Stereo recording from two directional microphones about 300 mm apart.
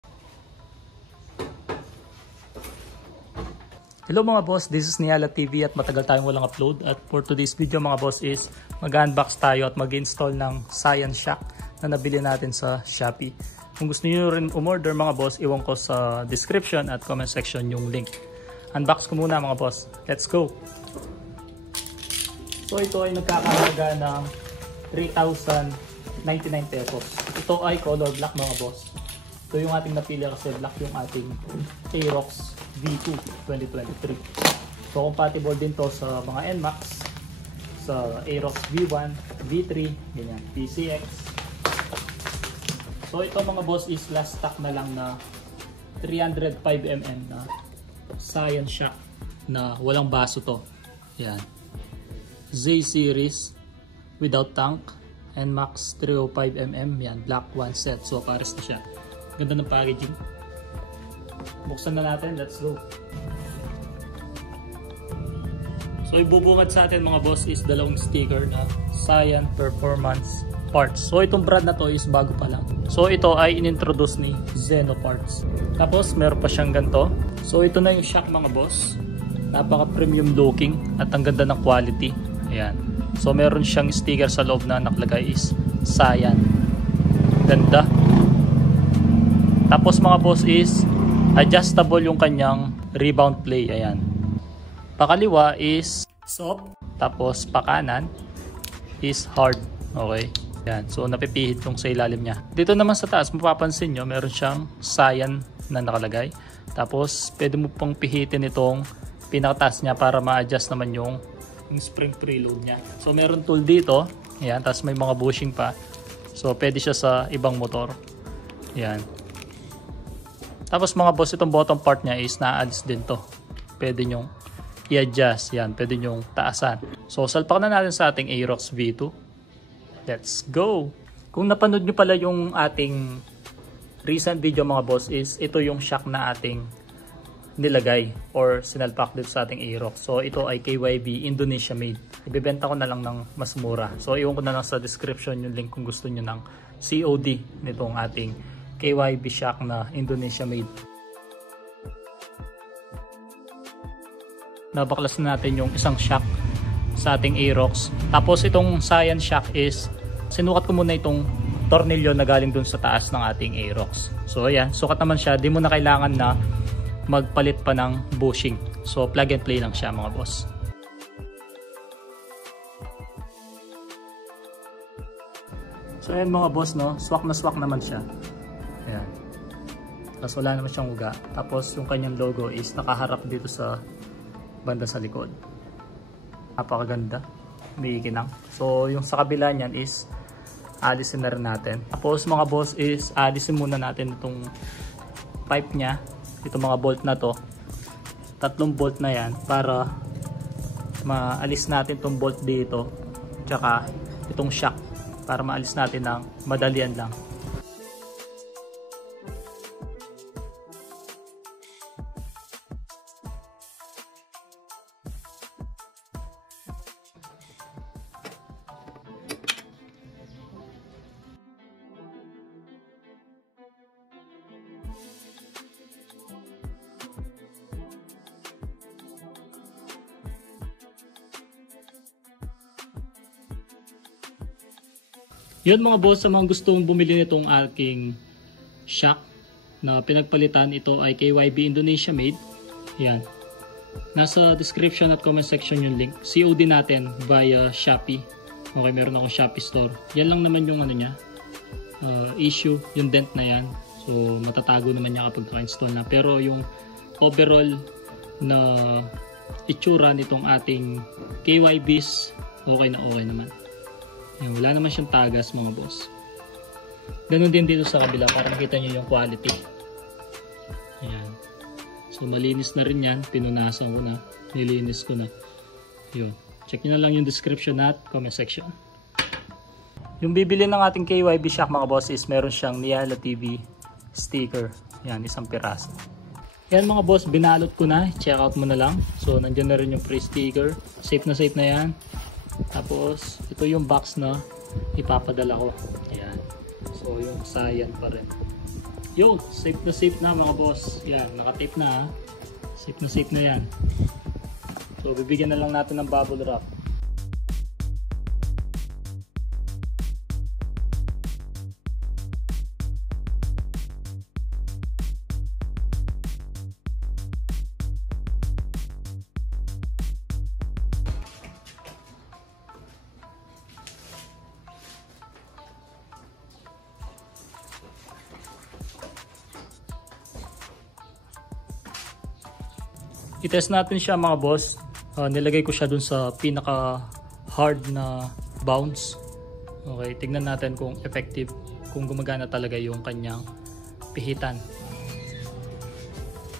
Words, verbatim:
Hello mga boss, this is Niala T V at matagal tayong walang upload. At for today's video mga boss is mag-unbox tayo at mag-install ng Science Shock na nabili natin sa Shopee. Kung gusto niyo rin umorder mga boss, iwan ko sa description at comment section yung link. Unbox ko muna mga boss. Let's go! So ito ay nagkakahalaga ng three thousand ninety-nine pesos. Ito ay color black mga boss. Ito yung ating napili kasi black yung ating Aerox V two twenty twenty-three. So compatible din to sa mga N MAX, sa Aerox V one, V three, ganyan, P C X. So ito mga boss is last stock na lang na three hundred five millimeter na Science Shock na walang baso to. Yan. Z series without tank, N MAX three oh five millimeter, yan, black one set. So pares na siya. Ganda ng packaging. Buksan na natin, let's go. So ibubungad sa atin mga boss is dalawang sticker na Science Performance Parts. So itong brand na to is bago pa lang. So ito ay inintroduce ni Zeno Parts. Tapos meron pa siyang ganito. So ito na yung shock mga boss. Napaka premium looking at ang ganda ng quality. Ayan. So meron siyang sticker sa loob na nakalagay is Science. Ganda. Tapos mga boss is adjustable yung kanyang rebound play. Ayan. Pakaliwa is soft. Tapos pakanan is hard. Okay. Ayan. So napipihit yung sa ilalim niya. Dito naman sa taas mapapansin nyo meron siyang Science na nakalagay. Tapos pwede mo pang pihitin itong pinakataas niya para ma-adjust naman yung, yung spring preload niya. So meron tool dito. Ayan. Tapos may mga bushing pa. So pwede siya sa ibang motor. Ayan. Tapos mga boss, itong bottom part niya is na-adjust din to. Pwede nyong i-adjust. Yan, pwede nyong taasan. So, salpak na natin sa ating Aerox V two. Let's go! Kung napanood nyo pala yung ating recent video mga boss is ito yung shock na ating nilagay or sinalpak dito sa ating Aerox. So, ito ay K Y B Indonesia made. Ibibenta ko na lang ng mas mura. So, iwan ko na lang sa description yung link kung gusto nyo ng C O D nitong ating K Y B shock na Indonesia made. Nabaklas na natin yung isang shock sa ating Aerox. Tapos itong Science Shock is sinukat ko muna itong tornilyo na galing dun sa taas ng ating Aerox. So ayan, sukat naman siya. Di mo na kailangan na magpalit pa ng bushing. So plug and play lang siya mga boss. So ayan mga boss, no, swak na swak naman siya. Ayan. Tapos wala naman siyang uga. Tapos yung kanyang logo is nakaharap dito sa banda sa likod. Napakaganda. May kinang. So yung sa kabila niyan is alisin na rin natin. Tapos mga boss is alisin muna natin itong pipe niya. Itong mga bolt na to. Tatlong bolt na yan para maalis natin itong bolt dito. Tsaka itong shock. Para maalis natin ng madalian lang. Yun mga boss, sa mga gustong bumili nitong aking shock na pinagpalitan, ito ay K Y B Indonesia made. Yan. Nasa description at comment section yung link. C O D natin via Shopee. Okay, meron akong Shopee store. Yan lang naman yung ano niya, uh, issue, yung dent na yan. So matatago naman niya kapag naka-install na. Pero yung overall na itsura nitong ating K Y Bs, okay na okay naman. Yan, wala naman siyang tagas mga boss. Ganun din dito sa kabila para makita nyo yung quality. Ayan. So malinis na rin yan. Pinunasan ko na. Nilinis ko na. Yun. Check nyo na lang yung description at comment section. Yung bibili ng ating K Y B shock mga boss is meron siyang Niala T V sticker. Yan, isang piraso. Yan mga boss, binalot ko na. Check out mo na lang. So nandyan na rin yung free sticker. Safe na safe na yan. Tapos, ito yung box na ipapadala ko. Ayan. So, yung sayan pa rin. Yun, safe na safe na mga boss. Yan, nakatape na ha. Safe na safe na yan. So, bibigyan na lang natin ng bubble wrap. I-test natin siya mga boss. Uh, nilagay ko siya dun sa pinaka hard na bounce. Okay, tignan natin kung effective, kung gumagana talaga yung kanyang pihitan.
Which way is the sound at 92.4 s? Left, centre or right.
Centre.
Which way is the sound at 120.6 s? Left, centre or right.
Centre.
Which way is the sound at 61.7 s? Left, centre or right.
Centre.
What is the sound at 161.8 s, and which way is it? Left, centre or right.
Speech, centre.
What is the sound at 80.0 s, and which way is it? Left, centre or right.
Speech, centre.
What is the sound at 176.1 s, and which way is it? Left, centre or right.
Speech, centre.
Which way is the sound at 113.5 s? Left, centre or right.
Centre.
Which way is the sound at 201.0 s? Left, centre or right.
Centre.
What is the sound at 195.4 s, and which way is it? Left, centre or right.
Speech, centre.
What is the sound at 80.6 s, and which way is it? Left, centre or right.
Speech, centre.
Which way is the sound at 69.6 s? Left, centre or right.
Centre.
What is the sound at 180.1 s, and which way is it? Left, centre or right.
Speech, centre.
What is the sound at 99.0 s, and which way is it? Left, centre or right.
Speech, centre.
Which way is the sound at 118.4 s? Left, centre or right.
Centre.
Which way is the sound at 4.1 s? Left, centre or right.
Centre.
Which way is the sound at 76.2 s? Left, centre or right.
Centre.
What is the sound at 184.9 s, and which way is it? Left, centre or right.
Speech, centre.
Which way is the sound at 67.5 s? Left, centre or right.
Centre.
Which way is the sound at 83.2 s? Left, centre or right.
Centre.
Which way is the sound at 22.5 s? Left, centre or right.
Centre.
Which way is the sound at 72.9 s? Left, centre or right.
Centre.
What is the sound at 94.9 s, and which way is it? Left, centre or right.
Speech, centre.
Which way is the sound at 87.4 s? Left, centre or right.
Centre.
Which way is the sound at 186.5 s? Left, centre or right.
Centre.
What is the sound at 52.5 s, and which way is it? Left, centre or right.
Speech, centre.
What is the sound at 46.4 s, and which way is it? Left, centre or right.
Speech, centre.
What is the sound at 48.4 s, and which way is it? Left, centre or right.
Speech, right.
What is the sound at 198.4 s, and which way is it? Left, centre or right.
Speech, centre.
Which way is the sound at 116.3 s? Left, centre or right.
Centre.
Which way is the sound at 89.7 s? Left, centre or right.
Centre.